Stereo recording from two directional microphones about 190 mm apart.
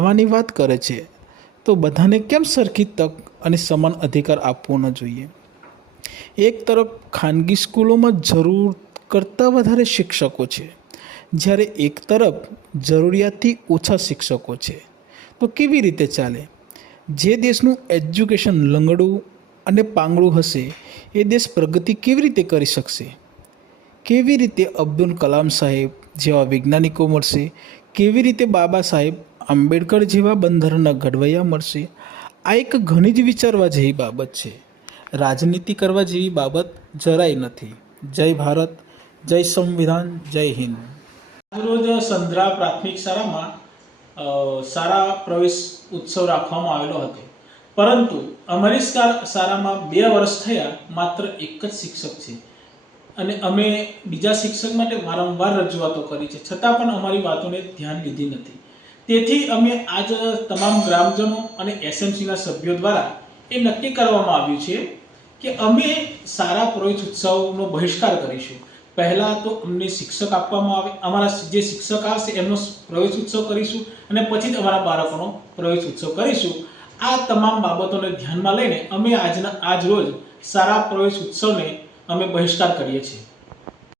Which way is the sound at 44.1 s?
10° left (ahead or behind).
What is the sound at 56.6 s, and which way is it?
Speech, 10° left (ahead or behind).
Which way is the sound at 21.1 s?
45° right (ahead or behind).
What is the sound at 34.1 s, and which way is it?
A man's voice, 30° right (ahead or behind).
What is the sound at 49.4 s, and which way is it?
Speech, 10° left (ahead or behind).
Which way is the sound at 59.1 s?
10° left (ahead or behind).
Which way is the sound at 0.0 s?
45° right (ahead or behind).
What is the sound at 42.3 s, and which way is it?
Speech, 10° left (ahead or behind).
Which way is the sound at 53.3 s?
10° left (ahead or behind).